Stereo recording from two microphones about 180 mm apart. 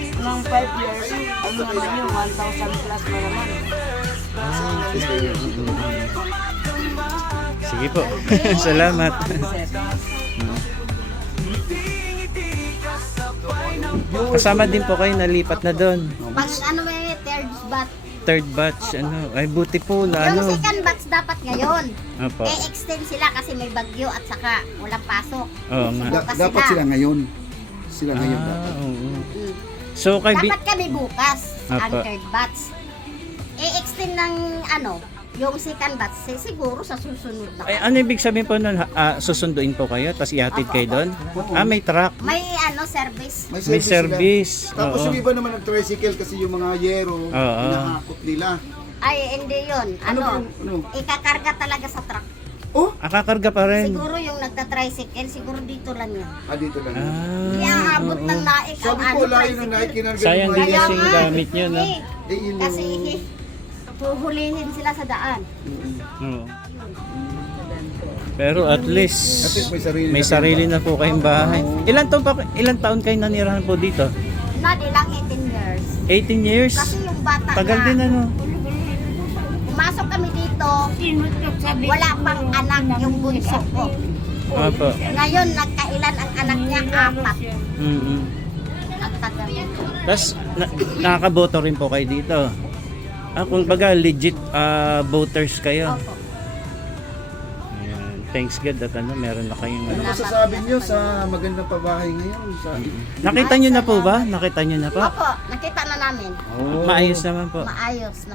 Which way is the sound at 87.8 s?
15° right (ahead or behind).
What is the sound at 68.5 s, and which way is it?
Speech, 25° right (ahead or behind).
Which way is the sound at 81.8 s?
Centre (ahead or behind).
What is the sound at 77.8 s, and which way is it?
Speech, 10° right (ahead or behind).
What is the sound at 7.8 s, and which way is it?
Speech, centre (ahead or behind).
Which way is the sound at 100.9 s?
65° left (ahead or behind).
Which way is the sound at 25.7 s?
15° right (ahead or behind).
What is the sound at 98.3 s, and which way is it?
Speech, 5° right (ahead or behind).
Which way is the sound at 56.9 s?
15° right (ahead or behind).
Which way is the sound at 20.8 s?
5° left (ahead or behind).